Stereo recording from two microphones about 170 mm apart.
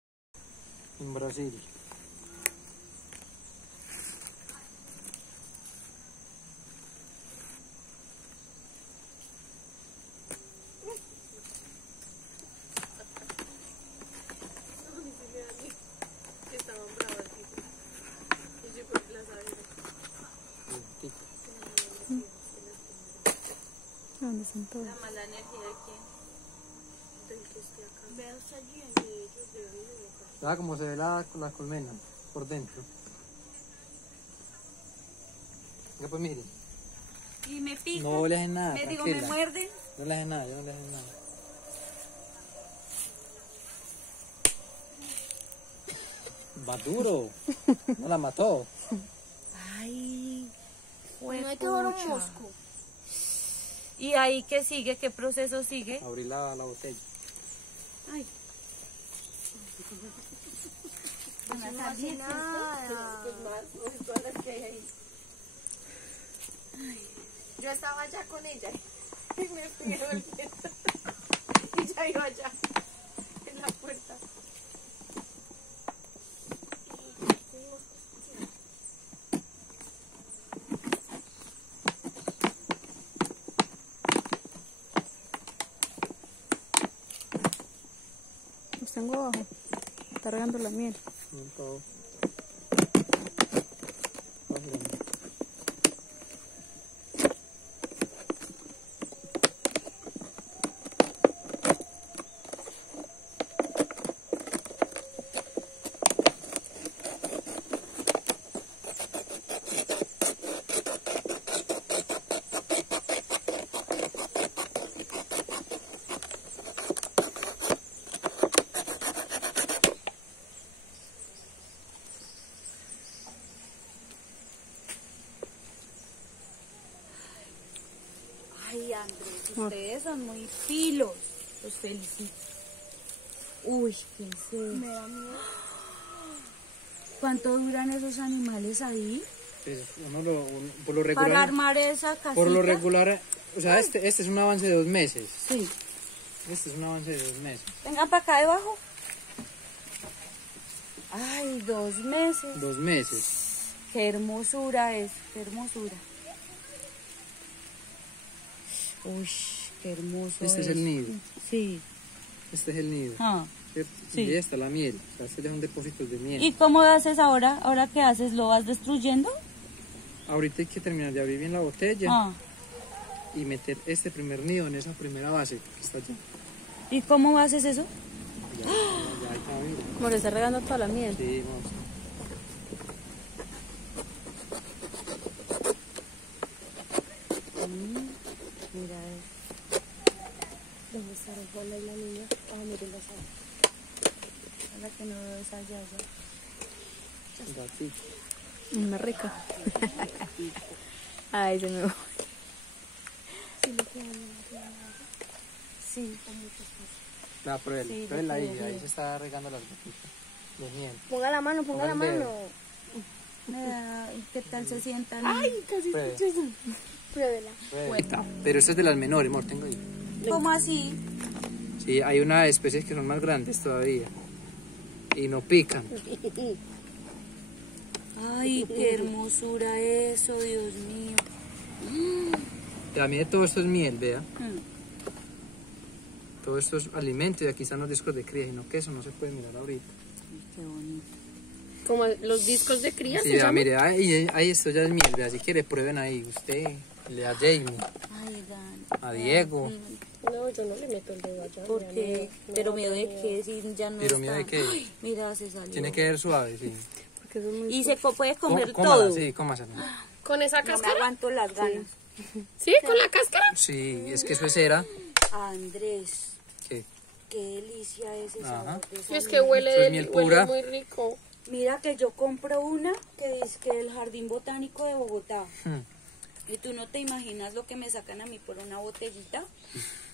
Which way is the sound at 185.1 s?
30° left (ahead or behind).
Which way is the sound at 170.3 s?
55° left (ahead or behind).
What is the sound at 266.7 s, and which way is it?
Speech, 75° left (ahead or behind).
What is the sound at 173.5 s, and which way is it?
Speech, 50° left (ahead or behind).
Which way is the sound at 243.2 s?
80° left.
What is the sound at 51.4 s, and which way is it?
Speech, 20° right (ahead or behind).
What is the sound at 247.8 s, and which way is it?
A woman's voice, 20° left (ahead or behind).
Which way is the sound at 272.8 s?
20° left (ahead or behind).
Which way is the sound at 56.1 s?
30° left (ahead or behind).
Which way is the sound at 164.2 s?
55° left (ahead or behind).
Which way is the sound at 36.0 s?
30° left (ahead or behind).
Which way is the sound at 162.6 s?
50° left (ahead or behind).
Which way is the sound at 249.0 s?
90° left.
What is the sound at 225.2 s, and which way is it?
Speech, 75° left (ahead or behind).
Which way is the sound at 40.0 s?
40° left (ahead or behind).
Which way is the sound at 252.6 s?
30° left (ahead or behind).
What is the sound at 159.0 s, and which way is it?
Speech, 55° left (ahead or behind).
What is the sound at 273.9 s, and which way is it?
Speech, 40° left (ahead or behind).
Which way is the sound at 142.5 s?
55° left (ahead or behind).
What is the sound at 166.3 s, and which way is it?
A woman's voice, 35° left (ahead or behind).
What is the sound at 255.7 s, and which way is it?
Speech, 80° left.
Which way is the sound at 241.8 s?
50° left (ahead or behind).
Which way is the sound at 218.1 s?
65° left (ahead or behind).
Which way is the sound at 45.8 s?
35° left (ahead or behind).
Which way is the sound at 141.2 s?
25° left (ahead or behind).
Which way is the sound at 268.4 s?
85° left.